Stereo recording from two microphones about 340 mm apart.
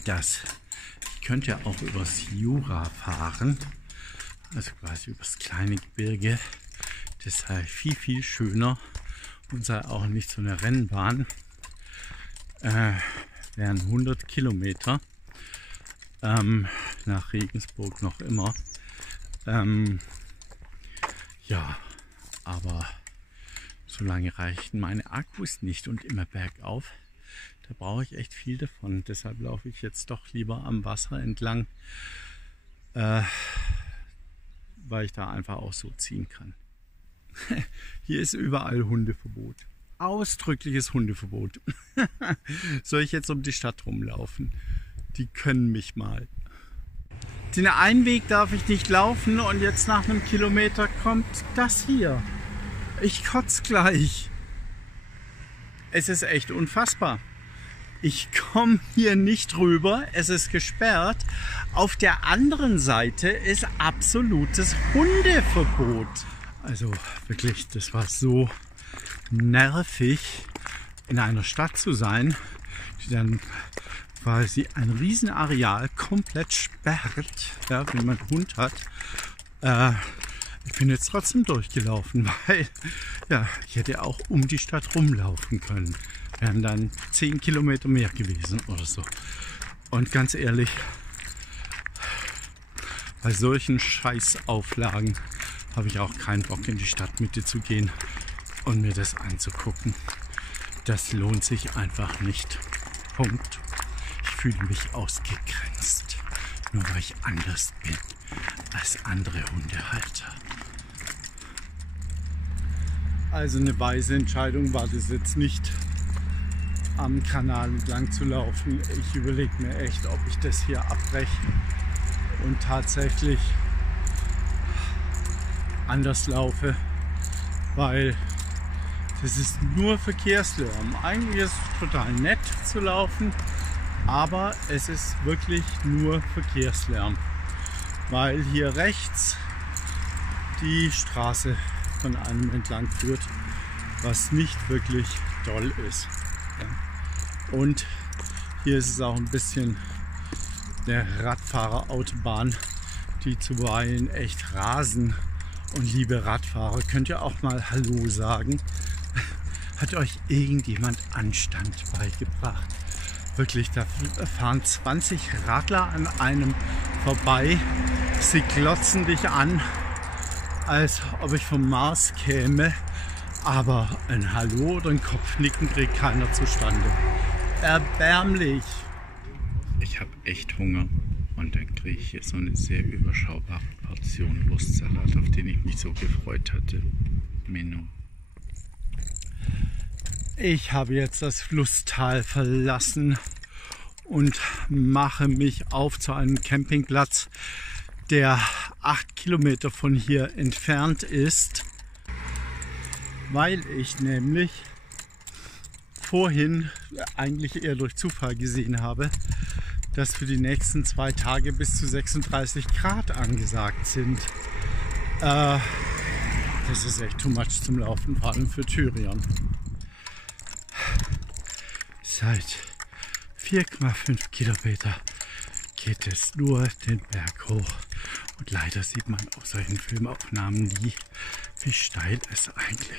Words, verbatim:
Das könnt ihr auch übers Jura fahren, also quasi übers kleine Gebirge. Das sei viel, viel schöner und sei auch nicht so eine Rennbahn. Äh, wären hundert Kilometer ähm, nach Regensburg noch immer. Ähm, ja, aber so lange reichten meine Akkus nicht und immer bergauf. Da brauche ich echt viel davon. Deshalb laufe ich jetzt doch lieber am Wasser entlang, äh, weil ich da einfach auch so ziehen kann. Hier ist überall Hundeverbot. Ausdrückliches Hundeverbot. Soll ich jetzt um die Stadt rumlaufen? Die können mich mal. Den Einweg darf ich nicht laufen und jetzt nach einem Kilometer kommt das hier. Ich kotze gleich. Es ist echt unfassbar. Ich komme hier nicht rüber, es ist gesperrt. Auf der anderen Seite ist absolutes Hundeverbot. Also wirklich, das war so nervig, in einer Stadt zu sein, die dann quasi ein Riesenareal komplett sperrt, ja, wenn man einen Hund hat. Äh, ich bin jetzt trotzdem durchgelaufen, weil ja, ich hätte auch um die Stadt rumlaufen können. Wären dann zehn Kilometer mehr gewesen oder so. Und ganz ehrlich, bei solchen Scheißauflagen habe ich auch keinen Bock, in die Stadtmitte zu gehen und mir das anzugucken. Das lohnt sich einfach nicht. Punkt. Ich fühle mich ausgegrenzt, nur weil ich anders bin als andere Hundehalter. Also eine weise Entscheidung war das jetzt nicht, am Kanal entlang zu laufen. Ich überlege mir echt, ob ich das hier abbreche und tatsächlich anders laufe, weil das ist nur Verkehrslärm. Eigentlich ist es total nett zu laufen, aber es ist wirklich nur Verkehrslärm, weil hier rechts die Straße von einem entlang führt, was nicht wirklich toll ist. Und hier ist es auch ein bisschen eine Radfahrerautobahn, die zuweilen echt rasen. Und liebe Radfahrer, könnt ihr auch mal Hallo sagen? Hat euch irgendjemand Anstand beigebracht? Wirklich, da fahren zwanzig Radler an einem vorbei. Sie glotzen dich an, als ob ich vom Mars käme. Aber ein Hallo oder ein Kopfnicken kriegt keiner zustande. Erbärmlich. Ich habe echt Hunger und dann kriege ich hier so eine sehr überschaubare Portion Wurstsalat, auf den ich mich so gefreut hatte. Menno. Ich habe jetzt das Flusstal verlassen und mache mich auf zu einem Campingplatz, der acht Kilometer von hier entfernt ist, weil ich nämlich vorhin eigentlich eher durch Zufall gesehen habe, dass für die nächsten zwei Tage bis zu sechsunddreißig Grad angesagt sind. Äh, das ist echt too much zum Laufen, vor allem für Thüringen. Seit vier Komma fünf Kilometer geht es nur den Berg hoch. Und leider sieht man auf solchen Filmaufnahmen nie, wie steil es eigentlich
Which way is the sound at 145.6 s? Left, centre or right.
Centre.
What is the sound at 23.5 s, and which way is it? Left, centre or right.
Speech, centre.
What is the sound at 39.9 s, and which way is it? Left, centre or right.
Speech, centre.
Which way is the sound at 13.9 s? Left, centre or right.
Centre.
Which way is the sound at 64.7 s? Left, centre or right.
Left.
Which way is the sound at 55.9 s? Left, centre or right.
Centre.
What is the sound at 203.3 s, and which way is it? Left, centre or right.
Speech, centre.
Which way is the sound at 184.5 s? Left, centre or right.
Centre.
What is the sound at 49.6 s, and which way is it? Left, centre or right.
Speech, left.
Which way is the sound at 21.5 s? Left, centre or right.
Centre.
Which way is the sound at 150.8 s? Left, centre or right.
Centre.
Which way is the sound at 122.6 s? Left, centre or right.
Centre.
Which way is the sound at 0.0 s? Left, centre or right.
Centre.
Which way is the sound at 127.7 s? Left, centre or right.
Centre.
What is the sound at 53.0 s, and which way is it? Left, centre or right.
Speech, centre.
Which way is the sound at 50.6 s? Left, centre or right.
Centre.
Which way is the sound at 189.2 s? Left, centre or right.
Centre.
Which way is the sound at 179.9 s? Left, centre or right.
Centre.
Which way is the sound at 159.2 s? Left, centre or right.
Centre.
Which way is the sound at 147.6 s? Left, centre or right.
Centre.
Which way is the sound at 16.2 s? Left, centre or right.
Centre.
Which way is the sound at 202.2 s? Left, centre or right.
Centre.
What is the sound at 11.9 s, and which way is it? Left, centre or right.
Keys jangling, centre.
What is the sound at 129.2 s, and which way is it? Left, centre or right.
Speech, centre.